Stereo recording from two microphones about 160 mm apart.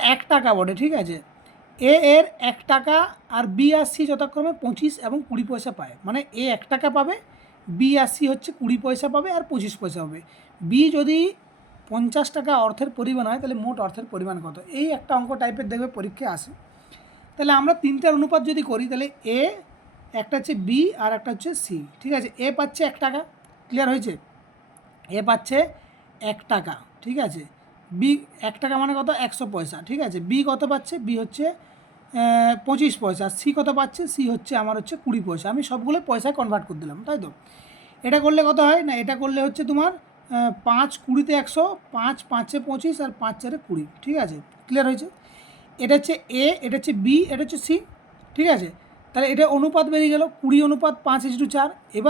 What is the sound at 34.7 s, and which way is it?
A man's voice, 45° right (ahead or behind).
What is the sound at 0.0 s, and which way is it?
Speech, 40° right (ahead or behind).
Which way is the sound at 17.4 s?
40° right (ahead or behind).